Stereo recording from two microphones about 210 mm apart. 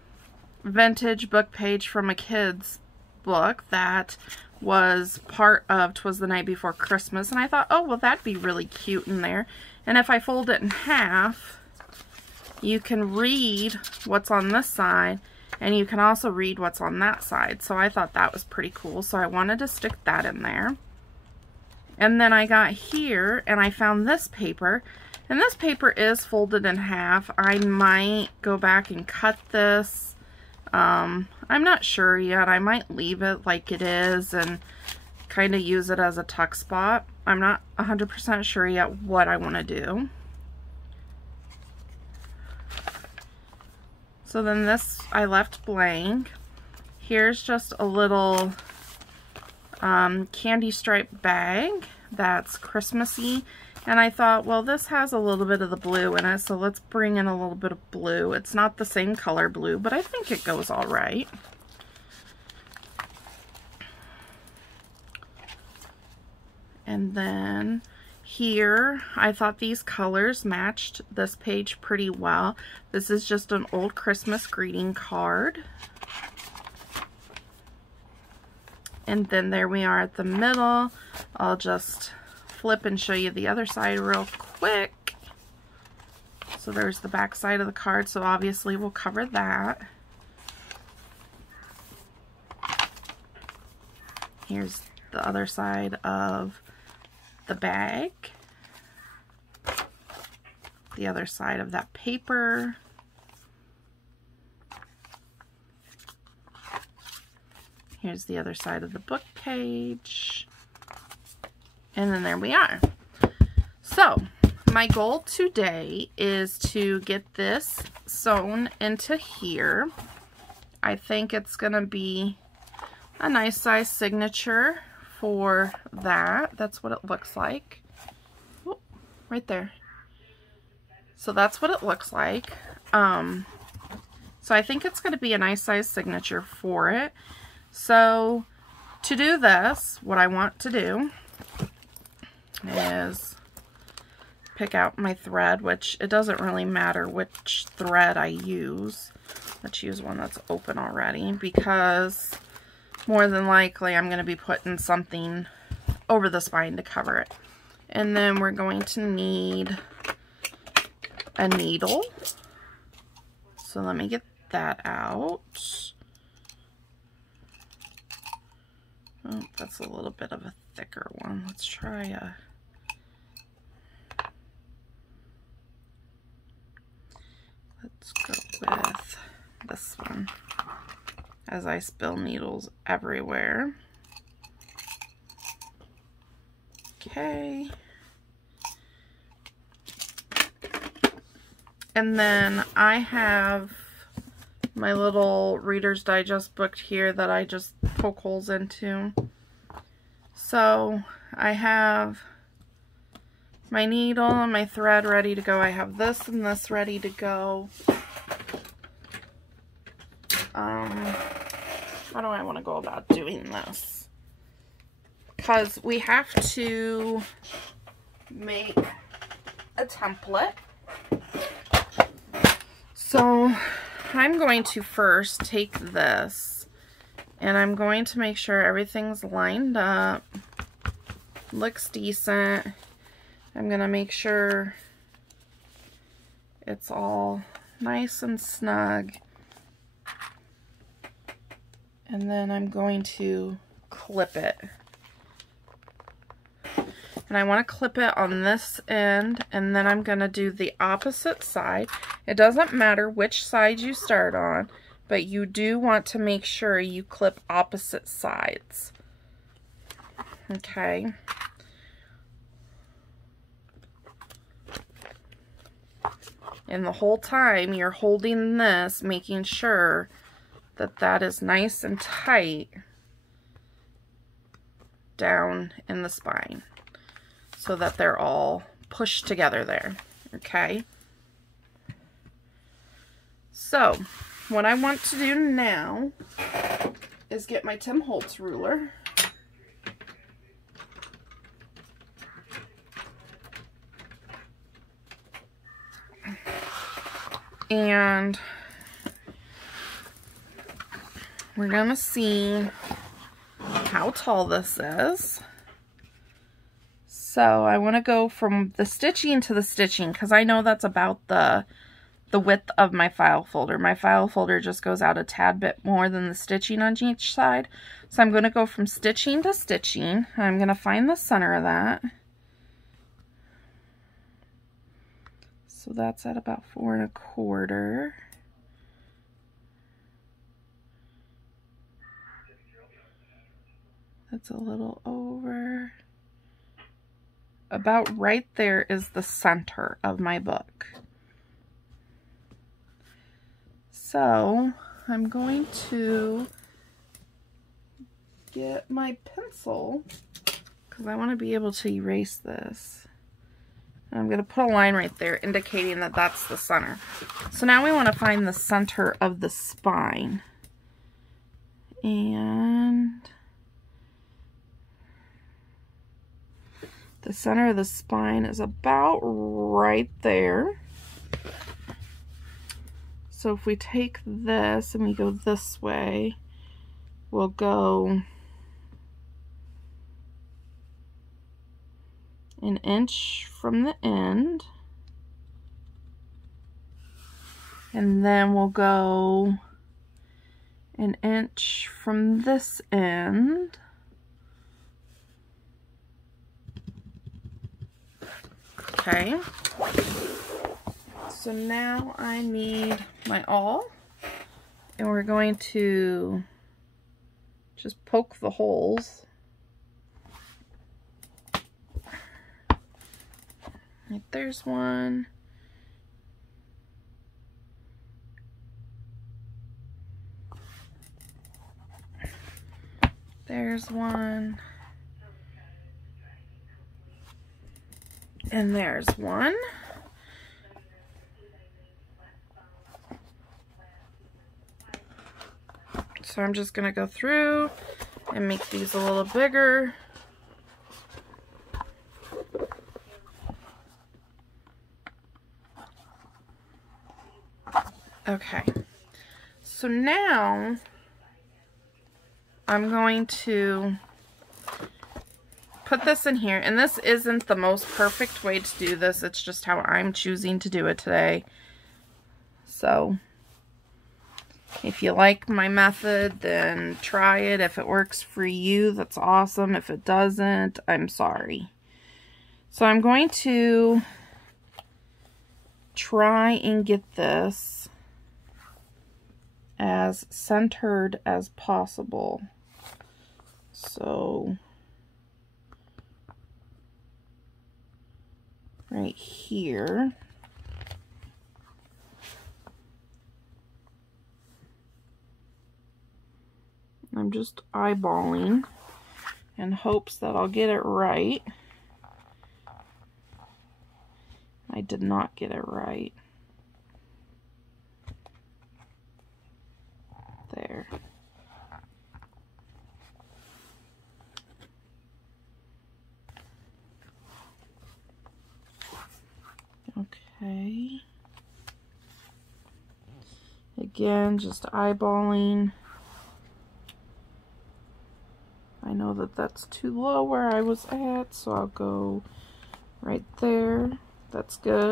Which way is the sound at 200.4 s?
5° right (ahead or behind).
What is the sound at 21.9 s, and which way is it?
Speech, 5° left (ahead or behind).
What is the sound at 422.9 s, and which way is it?
Speech, centre (ahead or behind).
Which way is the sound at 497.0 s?
5° left (ahead or behind).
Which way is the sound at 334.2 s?
5° left (ahead or behind).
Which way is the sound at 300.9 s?
Centre (ahead or behind).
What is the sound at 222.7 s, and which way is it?
Speech, centre (ahead or behind).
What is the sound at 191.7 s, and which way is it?
A woman's voice, 5° left (ahead or behind).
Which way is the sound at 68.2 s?
5° left (ahead or behind).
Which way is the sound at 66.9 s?
5° left (ahead or behind).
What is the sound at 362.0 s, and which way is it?
Speech, centre (ahead or behind).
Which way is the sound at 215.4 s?
Centre (ahead or behind).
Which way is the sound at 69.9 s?
5° left (ahead or behind).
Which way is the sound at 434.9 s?
Centre (ahead or behind).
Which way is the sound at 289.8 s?
50° left (ahead or behind).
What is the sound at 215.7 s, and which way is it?
Speech, centre (ahead or behind).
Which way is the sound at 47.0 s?
5° left (ahead or behind).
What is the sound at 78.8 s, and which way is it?
Speech, 5° left (ahead or behind).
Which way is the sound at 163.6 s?
Centre (ahead or behind).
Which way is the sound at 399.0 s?
5° left (ahead or behind).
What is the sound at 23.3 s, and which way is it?
Speech, 5° left (ahead or behind).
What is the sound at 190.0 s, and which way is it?
Scissors, 10° left (ahead or behind).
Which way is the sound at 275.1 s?
5° right (ahead or behind).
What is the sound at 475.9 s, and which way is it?
Speech, centre (ahead or behind).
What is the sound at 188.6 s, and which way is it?
Chewing, 10° right (ahead or behind).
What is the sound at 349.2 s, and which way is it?
Speech, 25° left (ahead or behind).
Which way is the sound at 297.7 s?
Centre (ahead or behind).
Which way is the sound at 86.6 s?
Centre (ahead or behind).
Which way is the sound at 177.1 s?
Centre (ahead or behind).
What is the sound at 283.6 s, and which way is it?
Speech, 5° left (ahead or behind).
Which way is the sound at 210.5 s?
15° left (ahead or behind).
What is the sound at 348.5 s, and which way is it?
Speech, 25° left (ahead or behind).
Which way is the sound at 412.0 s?
5° left (ahead or behind).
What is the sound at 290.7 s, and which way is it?
Mechanisms, 50° left (ahead or behind).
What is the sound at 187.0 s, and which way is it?
A woman's voice, centre (ahead or behind).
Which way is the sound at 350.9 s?
5° left (ahead or behind).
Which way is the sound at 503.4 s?
10° left (ahead or behind).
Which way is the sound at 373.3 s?
5° left (ahead or behind).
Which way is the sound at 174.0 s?
Centre (ahead or behind).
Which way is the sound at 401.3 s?
20° left (ahead or behind).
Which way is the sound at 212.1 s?
5° right (ahead or behind).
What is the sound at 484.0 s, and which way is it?
Speech, 5° right (ahead or behind).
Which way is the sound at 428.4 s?
10° left (ahead or behind).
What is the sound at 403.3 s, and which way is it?
Speech, 25° left (ahead or behind).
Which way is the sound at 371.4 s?
Centre (ahead or behind).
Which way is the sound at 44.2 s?
5° left (ahead or behind).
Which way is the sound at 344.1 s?
10° left (ahead or behind).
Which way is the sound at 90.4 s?
10° left (ahead or behind).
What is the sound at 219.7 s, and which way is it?
Speech, 15° left (ahead or behind).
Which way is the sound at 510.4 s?
5° left (ahead or behind).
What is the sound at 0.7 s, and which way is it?
Speech, 5° left (ahead or behind).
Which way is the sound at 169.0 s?
10° right (ahead or behind).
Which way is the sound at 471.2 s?
5° left (ahead or behind).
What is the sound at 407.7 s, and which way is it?
Speech, 5° left (ahead or behind).